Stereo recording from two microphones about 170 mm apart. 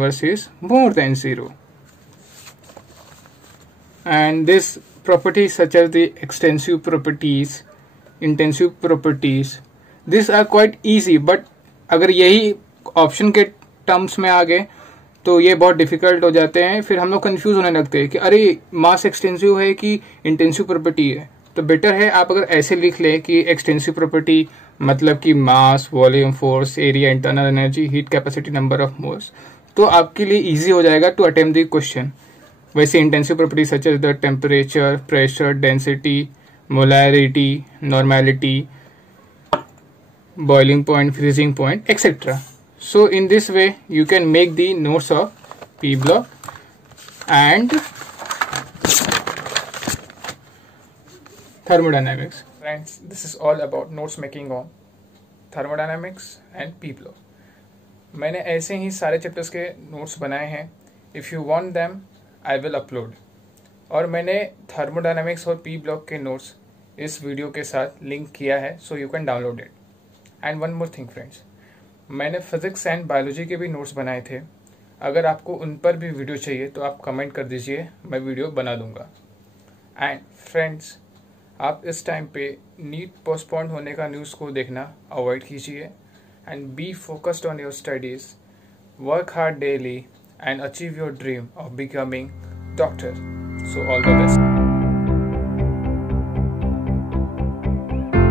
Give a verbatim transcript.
inverse is more than zero. And this properties such as the extensive properties, intensive properties, these are quite easy, but अगर यही option के terms में आ गए तो ये बहुत डिफिकल्ट हो जाते हैं. फिर हम लोग कंफ्यूज होने लगते हैं कि अरे मास एक्सटेंसिव है कि इंटेंसिव प्रॉपर्टी है. तो बेटर है आप अगर ऐसे लिख लें कि एक्सटेंसिव प्रॉपर्टी मतलब कि मास, volume, force, area, internal energy, heat capacity, number of moles, तो आपके लिए इजी हो जाएगा टू अटेम्प्ट द क्वेश्चन. वैसे intensive property such as the temperature, pressure, density, molarity, normality, boiling point, freezing point, et cetera. So in this way you can make the notes of P block, and thermodynamics. Friends, this is all about notes making on thermodynamics and P block. मैंने ऐसे ही सारे chapters के notes बनाए हैं. If you want them, I will upload. और मैंने thermodynamics और P block के नोट्स इस वीडियो के साथ लिंक किया है, so you can download it. And one more thing friends, मैंने फिजिक्स एंड बायोलॉजी के भी नोट्स बनाए थे. अगर आपको उन पर भी वीडियो चाहिए तो आप कमेंट कर दीजिए, मैं वीडियो बना दूंगा. एंड फ्रेंड्स, आप इस टाइम पे नीट पोस्टपोन होने का न्यूज़ को देखना अवॉइड कीजिए and be focused on your studies. Work hard daily and achieve your dream of becoming doctor. So all the best.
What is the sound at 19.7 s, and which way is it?
Speech, 45° left (ahead or behind).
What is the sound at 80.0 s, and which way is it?
Speech, 5° left (ahead or behind).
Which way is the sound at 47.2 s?
50° left (ahead or behind).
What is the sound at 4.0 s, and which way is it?
Speech, 50° left (ahead or behind).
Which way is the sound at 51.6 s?
50° left (ahead or behind).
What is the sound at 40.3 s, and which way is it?
Speech, 55° left (ahead or behind).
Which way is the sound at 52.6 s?
5° left (ahead or behind).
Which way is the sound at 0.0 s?
45° left (ahead or behind).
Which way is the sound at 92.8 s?
Centre (ahead or behind).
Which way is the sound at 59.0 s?
Centre (ahead or behind).